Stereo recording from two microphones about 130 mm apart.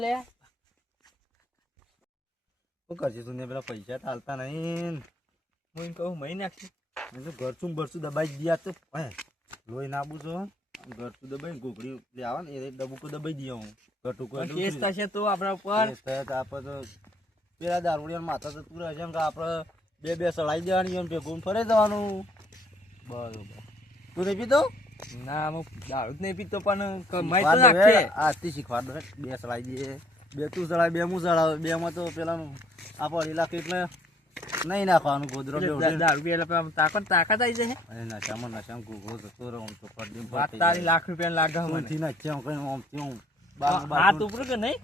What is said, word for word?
લે હું કરશે તું ને પેલા પૈસા ચાલતા નહીં હું એમ કહું મહી નાખી તો ઘરચું બરચું દબાઈ દયા તો લોહી નાબુ છો ઘરચું દબાઈ ગોગડી લે આવે ને એ ડબુકો દબાઈ દઈએ હું ઘટુકો કેસ થશે તો આપણા ઉપર કેસ થયા તો આપણે તો પેલા દારૂડિયા માથા તો તું રહેશે કે આપણે બે બે સળાઈ દેવાની એમ ભેગું ફરે જવાનું બરોબર તું નહીં પીતો ના હું દારૂ જ નહીં પીતો પણ કમાઈ તો નાખશે આજથી શીખવાડ બે સળાઈ દઈએ બે તું સળાય બે હું સળાવે બે માં તો પેલાનું આપણે ઇલાકે એટલે નહીં નાખવાનું ગોદરો દારૂ પેલા તાકાત તાકાત આવી જાય નશામાં નશામાં ગોગો જતો રહું તો લાખ રૂપિયા લાગે નાખ્યા કઈ હાથ ઉપર કે નહીં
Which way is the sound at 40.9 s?
25° left (ahead or behind).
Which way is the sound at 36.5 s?
20° left (ahead or behind).